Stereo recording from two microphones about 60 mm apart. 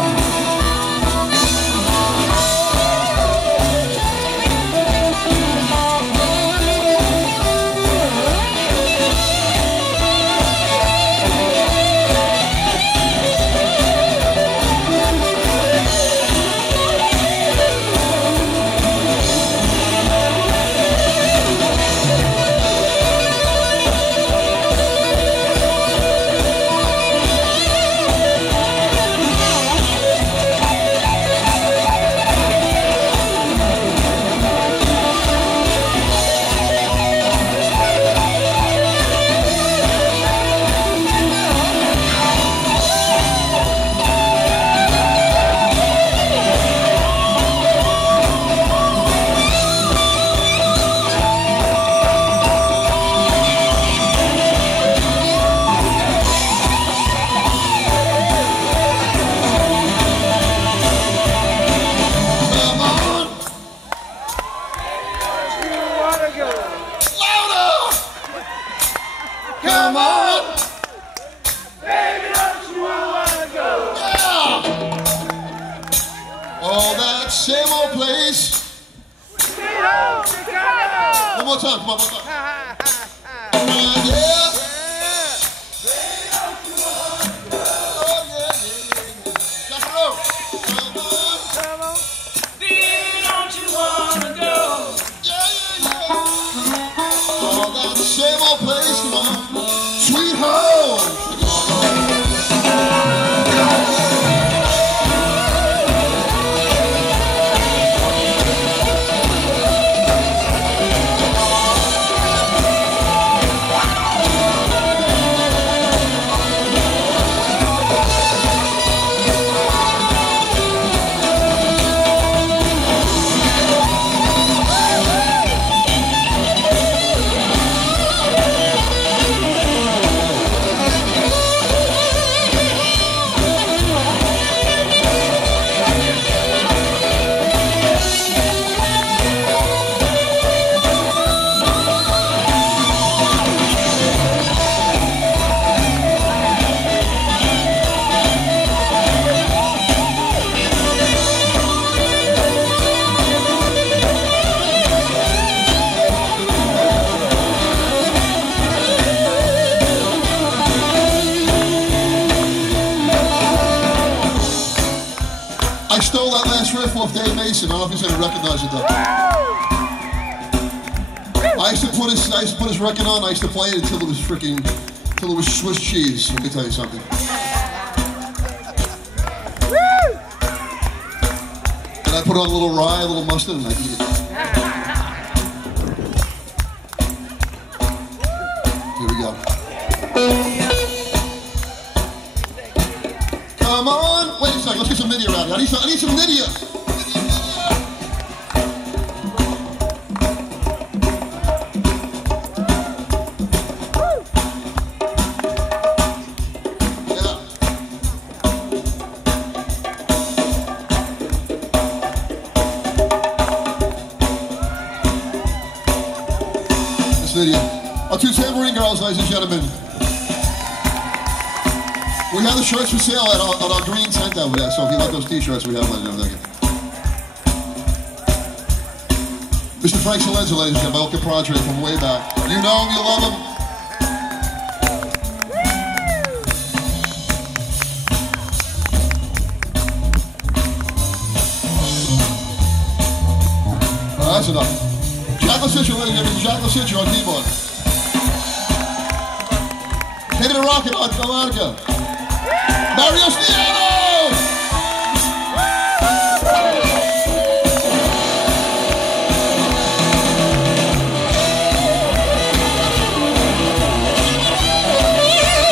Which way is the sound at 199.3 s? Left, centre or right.
Centre.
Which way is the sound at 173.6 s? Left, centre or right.
Centre.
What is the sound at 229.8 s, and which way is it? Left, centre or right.
Speech, centre.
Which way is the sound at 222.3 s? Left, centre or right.
Centre.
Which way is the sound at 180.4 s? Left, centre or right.
Centre.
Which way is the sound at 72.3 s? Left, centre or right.
Centre.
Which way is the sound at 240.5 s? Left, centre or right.
Centre.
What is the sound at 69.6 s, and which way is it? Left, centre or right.
Music, centre.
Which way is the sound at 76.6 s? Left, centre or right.
Centre.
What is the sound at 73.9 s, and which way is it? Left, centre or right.
Music, centre.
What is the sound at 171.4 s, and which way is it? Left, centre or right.
Music, centre.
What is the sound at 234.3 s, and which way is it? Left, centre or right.
Music, right.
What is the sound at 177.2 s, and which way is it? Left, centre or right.
Music, centre.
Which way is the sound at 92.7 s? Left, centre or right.
Centre.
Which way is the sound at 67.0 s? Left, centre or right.
Centre.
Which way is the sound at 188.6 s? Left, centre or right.
Centre.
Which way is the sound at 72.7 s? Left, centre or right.
Centre.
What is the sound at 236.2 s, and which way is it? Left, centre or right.
Music, right.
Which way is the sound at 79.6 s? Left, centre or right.
Centre.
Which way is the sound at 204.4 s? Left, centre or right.
Centre.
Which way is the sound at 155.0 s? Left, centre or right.
Centre.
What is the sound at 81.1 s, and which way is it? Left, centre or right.
Music, centre.